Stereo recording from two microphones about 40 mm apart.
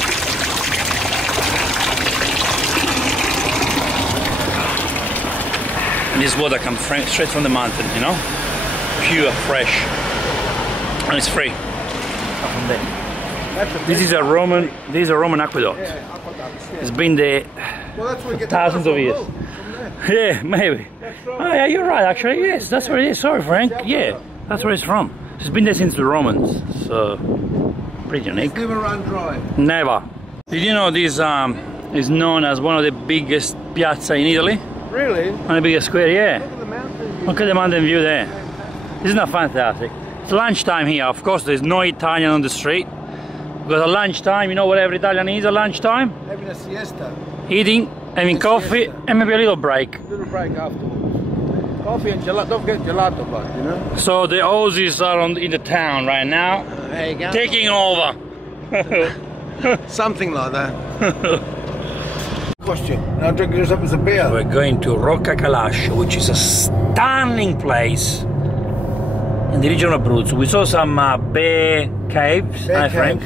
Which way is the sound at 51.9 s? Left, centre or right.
Right.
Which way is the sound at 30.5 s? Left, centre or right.
Centre.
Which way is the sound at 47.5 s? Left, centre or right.
Centre.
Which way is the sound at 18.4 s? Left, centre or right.
Right.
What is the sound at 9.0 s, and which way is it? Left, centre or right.
Speech, centre.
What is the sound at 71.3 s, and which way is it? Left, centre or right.
Speech, left.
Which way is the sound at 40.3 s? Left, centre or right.
Right.